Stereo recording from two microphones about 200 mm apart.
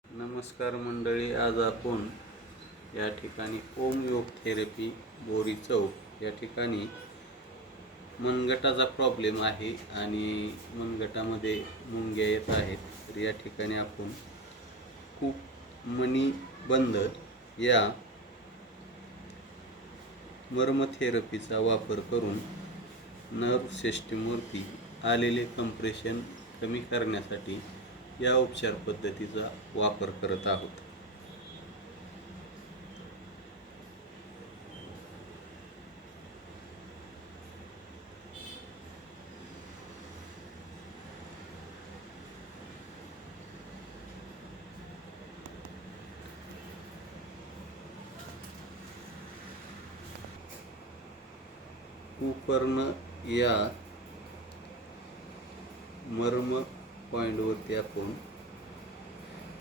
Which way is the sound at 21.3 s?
65° left (ahead or behind).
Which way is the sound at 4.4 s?
60° left (ahead or behind).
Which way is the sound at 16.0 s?
65° left (ahead or behind).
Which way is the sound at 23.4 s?
65° left (ahead or behind).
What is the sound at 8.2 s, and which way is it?
Speech, 60° left (ahead or behind).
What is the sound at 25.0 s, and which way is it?
Speech, 65° left (ahead or behind).